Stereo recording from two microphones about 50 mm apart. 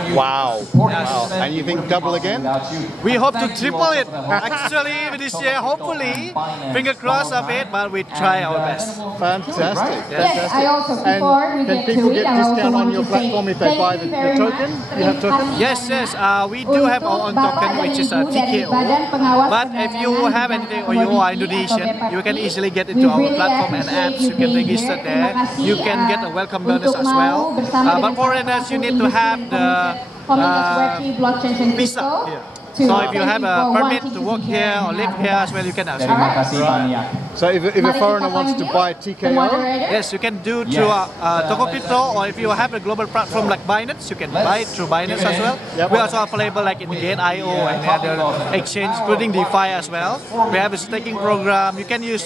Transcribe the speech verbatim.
Wow. Wow. And you think double again? We hope to triple it. Actually, this year, hopefully, finger crossed a bit, but we try our best. Fantastic. Yes, I also, before we get to it, can people get discount on your platform if they buy the, the token? You have token? Yes, yes. Uh, we do have our own token, which is a T K O. But if you have anything or you are Indonesian, you can easily get into our platform and apps. You can register there. You can get a welcome bonus as well. Uh, but foreigners, you need to have the uh, visa here. So if you have a permit to work here or live here as well, you can ask. Right. So if, if a foreigner wants to buy T K O? Yes, you can do through uh, uh, Toko Crypto, or if you have a global platform like Binance, you can buy it through Binance as well. Yep. We also available like in Gate dot I O and other exchange, including DeFi as well. We have a staking program. You can use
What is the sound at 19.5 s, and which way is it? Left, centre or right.
Speech, centre.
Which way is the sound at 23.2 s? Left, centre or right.
Centre.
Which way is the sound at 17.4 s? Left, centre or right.
Centre.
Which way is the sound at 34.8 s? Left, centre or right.
Centre.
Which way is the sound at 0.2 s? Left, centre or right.
Right.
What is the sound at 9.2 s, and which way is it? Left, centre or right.
A woman's voice, right.